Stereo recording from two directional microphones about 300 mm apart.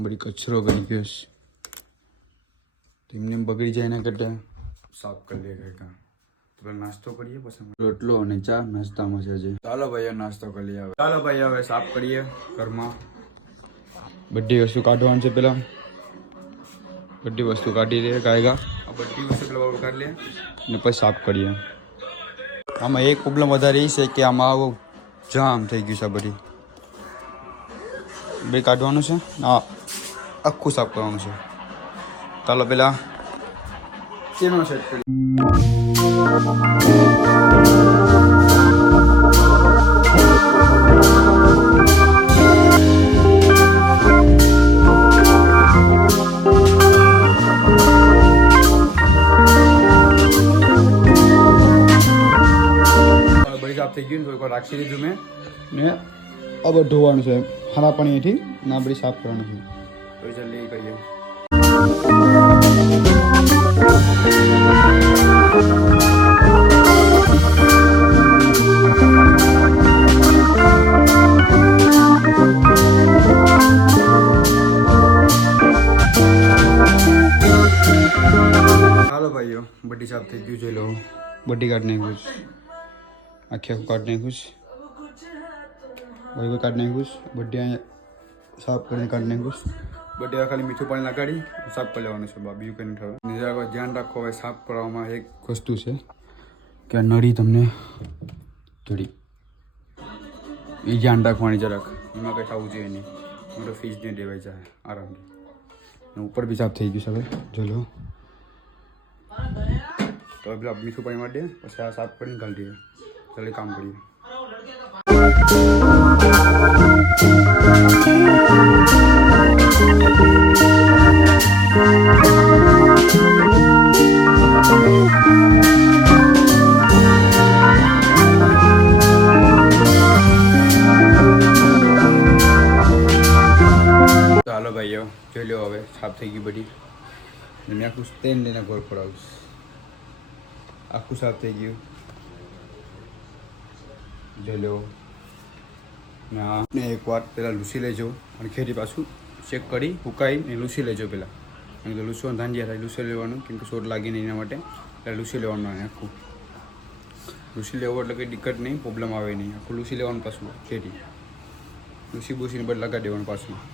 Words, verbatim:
બધી કચરો બની ગયો છે તો એમને બગડી જાય એના કરતાં સાફ કરી લે કંઈક. તો નાસ્તો કરીએ પછી રોટલો અને ચા નાસ્તામાં છે. ચાલો ભાઈ નાસ્તો કરી લઈએ. હવે ચાલો ભાઈ હવે સાફ કરીએ ઘરમાં. બધી વસ્તુ કાઢવાની છે. પેલા બધી વસ્તુ કાઢી લે ગાયગા. આ બધી વસ્તુ પેલા કાઢી લે ને પછી સાફ કરીએ. આમાં એક પ્રોબ્લેમ વધારે એ છે કે આમાં આવું જામ થઈ ગયું છે. બધી બે કાઢવાનું છે. હા આખું સાફ કરવાનું છે. ચાલો પેલા તેનો સેટ કરી. બધી સાફ થઈ ગયું. કોઈ રાખી દીધું મેં ને આ બધું ધોવાનું છે. ખારા પાણીથી ને આ બધી સાફ કરવાનું છે. તો જલ્દી કરીએ. ચાલો ભાઈઓ બધી સાફ થઈ ગયું છે. લો બધી કાઢ નાખ્યું છે. આખી આખું કાઢ નાખ્યું છે. ભાઈ કાઢ નાખ્યું છે. બધી અહીંયા સાફ કરીને કાઢ નાખ્યું છે. બધી ખાલી મીઠું પાણી લગાડી સાફ કરી લેવાનું છે. બીજું કંઈ નહીં થયું. જરા ધ્યાન રાખો. હવે સાફ કરવામાં એક વસ્તુ છે કે આ નળી તમને થોડી એ ધ્યાન રાખવાની જરાક. એમાં કંઈ થવું જોઈએ નહીં. મોટો ફીસ નહીં દેવાય જાય આરામથી. ઉપર બી સાફ થઈ ગયું છે. હવે ચલો તો પેલા મીઠું પાણી મારી દે પછી આ સાફ કરીને કાઢી દઈએ. ચાલે કામ કરીએ. ચાલો ભાઈઓ જોઈ લો હવે સાફ થઈ ગઈ બધી. મેં આખું સ્ટેન્ડ લઈને ઘર પડાવું. આખું સાફ થઈ ગયું. જોઈ લો. ને એક વાર પહેલાં લૂસી લેજો અને ખેરી પાછું ચેક કરી ઉકાઈને લૂસી લેજો. પહેલાં કેમ કે લૂસવાનું ધાંધિયા થાય. લૂસી લેવાનું કેમ કે શોટ લાગીને એના માટે એટલે લૂસી લેવાનું. આખું લૂસી લેવો એટલે કંઈ દિક્કત નહીં, પ્રોબ્લેમ આવે નહીં. આખું લૂસી લેવાનું પાછું ખેરી લૂસી બૂસીને બધું લગાડી દેવાનું પાછું.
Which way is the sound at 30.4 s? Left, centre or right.
Centre.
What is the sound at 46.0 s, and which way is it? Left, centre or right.
Organ, centre.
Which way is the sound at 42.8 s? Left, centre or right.
Centre.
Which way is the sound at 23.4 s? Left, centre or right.
Centre.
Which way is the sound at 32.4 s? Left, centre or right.
Centre.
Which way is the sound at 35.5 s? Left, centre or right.
Centre.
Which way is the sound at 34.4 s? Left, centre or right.
Centre.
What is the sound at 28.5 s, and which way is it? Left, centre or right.
Speech, centre.